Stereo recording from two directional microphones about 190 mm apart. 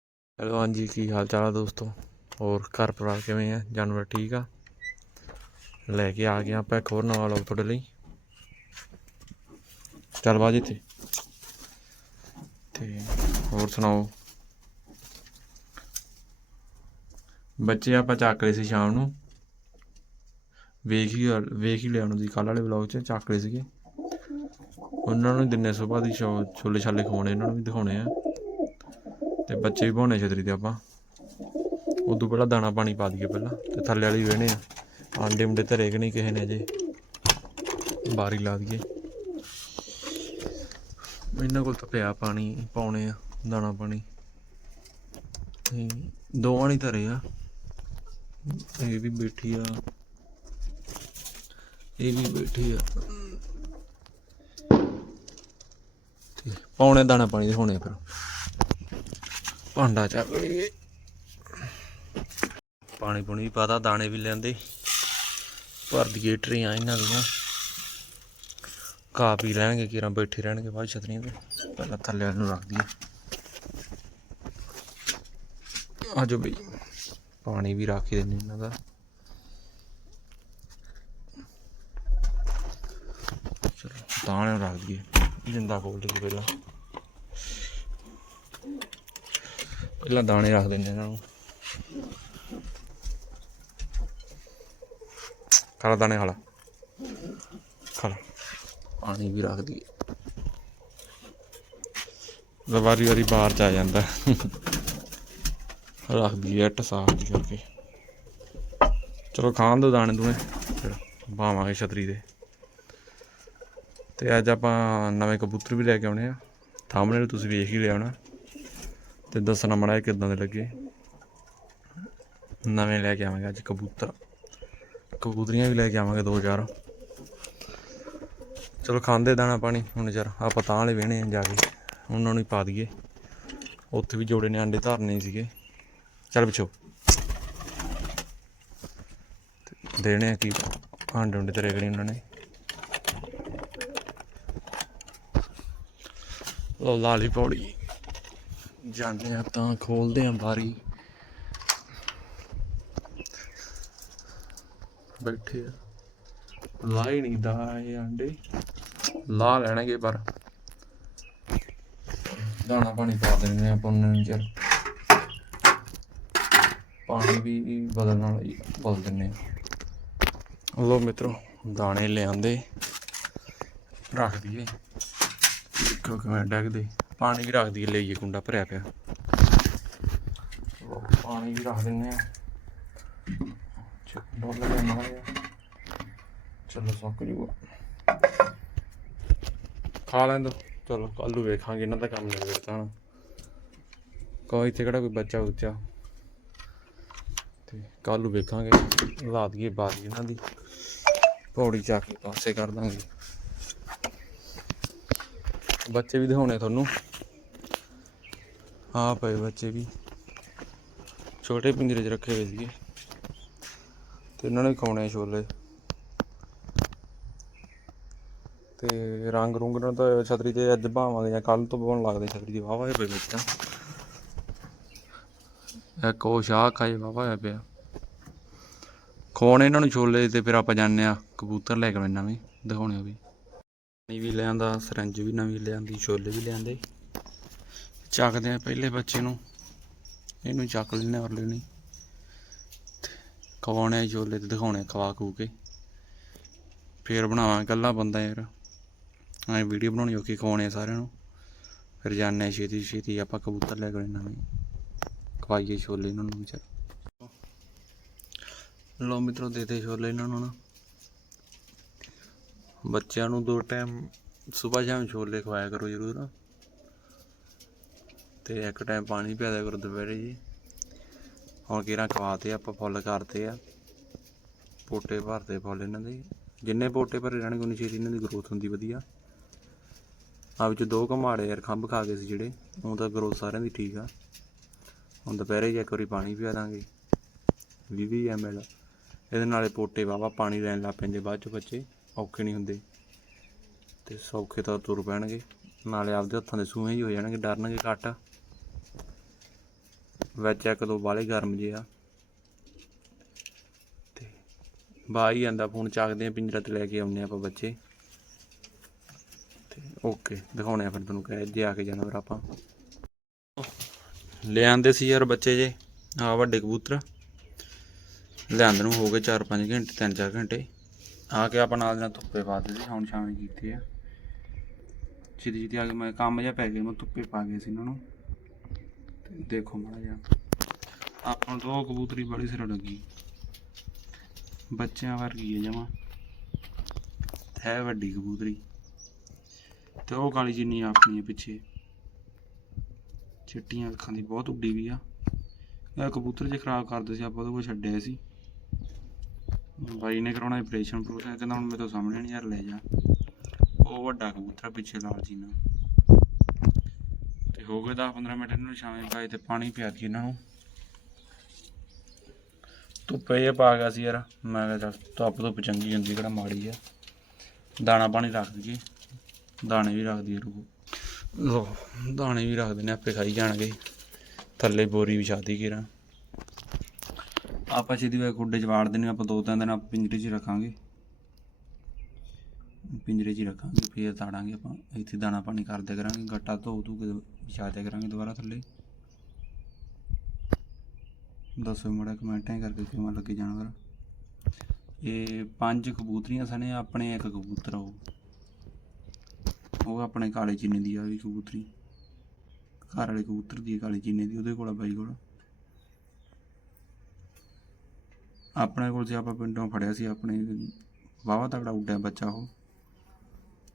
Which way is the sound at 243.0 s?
20° left (ahead or behind).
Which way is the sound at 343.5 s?
Centre (ahead or behind).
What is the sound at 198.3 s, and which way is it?
Speech, 30° right (ahead or behind).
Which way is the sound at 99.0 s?
30° left (ahead or behind).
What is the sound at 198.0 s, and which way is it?
Speech, 15° right (ahead or behind).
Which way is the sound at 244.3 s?
15° left (ahead or behind).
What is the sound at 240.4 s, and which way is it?
Speech, 15° left (ahead or behind).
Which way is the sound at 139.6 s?
15° left (ahead or behind).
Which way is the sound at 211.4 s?
5° left (ahead or behind).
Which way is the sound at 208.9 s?
5° left (ahead or behind).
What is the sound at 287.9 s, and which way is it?
A man's voice, 15° left (ahead or behind).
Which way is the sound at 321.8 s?
10° left (ahead or behind).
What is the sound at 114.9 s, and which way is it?
Speech, 5° left (ahead or behind).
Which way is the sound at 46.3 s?
10° left (ahead or behind).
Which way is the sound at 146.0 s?
10° left (ahead or behind).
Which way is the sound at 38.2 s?
5° left (ahead or behind).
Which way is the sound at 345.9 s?
5° right (ahead or behind).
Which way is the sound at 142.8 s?
30° left (ahead or behind).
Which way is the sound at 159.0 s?
5° left (ahead or behind).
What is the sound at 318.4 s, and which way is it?
Speech, 10° left (ahead or behind).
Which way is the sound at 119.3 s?
15° left (ahead or behind).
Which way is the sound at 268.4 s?
10° left (ahead or behind).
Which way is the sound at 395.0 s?
10° left (ahead or behind).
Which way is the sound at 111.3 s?
5° left (ahead or behind).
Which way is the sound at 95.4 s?
5° left (ahead or behind).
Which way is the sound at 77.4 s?
10° right (ahead or behind).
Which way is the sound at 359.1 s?
10° left (ahead or behind).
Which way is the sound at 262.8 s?
5° left (ahead or behind).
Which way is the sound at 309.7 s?
10° left (ahead or behind).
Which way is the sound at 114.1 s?
10° left (ahead or behind).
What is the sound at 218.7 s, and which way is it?
Speech, 20° left (ahead or behind).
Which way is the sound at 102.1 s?
10° left (ahead or behind).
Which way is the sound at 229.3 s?
5° left (ahead or behind).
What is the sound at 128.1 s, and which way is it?
Bird, 10° left (ahead or behind).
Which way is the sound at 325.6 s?
30° left (ahead or behind).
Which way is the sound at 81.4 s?
15° left (ahead or behind).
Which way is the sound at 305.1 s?
5° left (ahead or behind).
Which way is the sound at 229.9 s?
5° left (ahead or behind).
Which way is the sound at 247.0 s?
10° left (ahead or behind).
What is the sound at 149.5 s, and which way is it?
Speech, 40° left (ahead or behind).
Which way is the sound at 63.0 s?
10° right (ahead or behind).